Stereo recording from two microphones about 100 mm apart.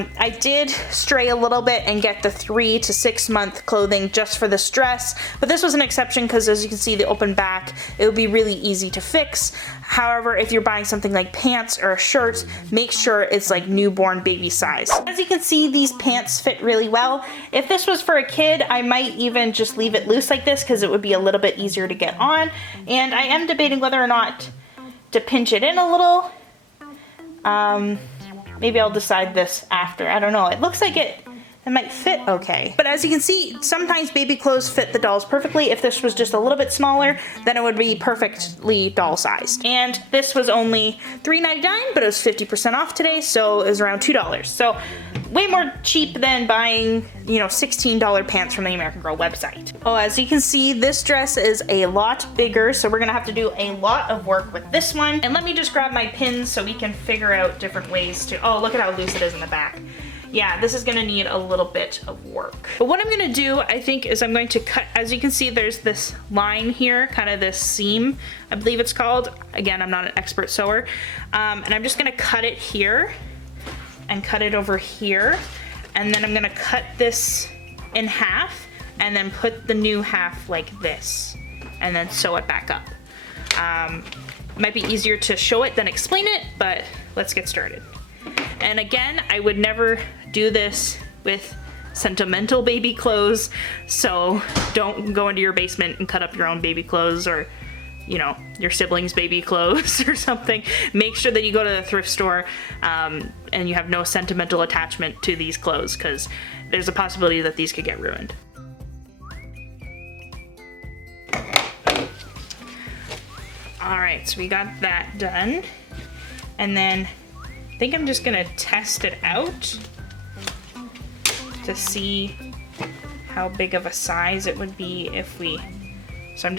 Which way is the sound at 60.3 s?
25° left (ahead or behind).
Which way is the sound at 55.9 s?
20° left (ahead or behind).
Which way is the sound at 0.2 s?
30° left (ahead or behind).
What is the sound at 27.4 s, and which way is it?
A woman's voice, 20° left (ahead or behind).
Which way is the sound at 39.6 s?
10° left (ahead or behind).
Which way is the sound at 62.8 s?
40° left (ahead or behind).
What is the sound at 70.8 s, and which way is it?
A woman's voice, 40° left (ahead or behind).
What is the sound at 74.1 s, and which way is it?
A woman's voice, 35° left (ahead or behind).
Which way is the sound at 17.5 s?
15° left (ahead or behind).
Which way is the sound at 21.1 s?
20° left (ahead or behind).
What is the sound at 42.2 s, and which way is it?
Speech, 35° left (ahead or behind).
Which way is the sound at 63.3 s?
45° left (ahead or behind).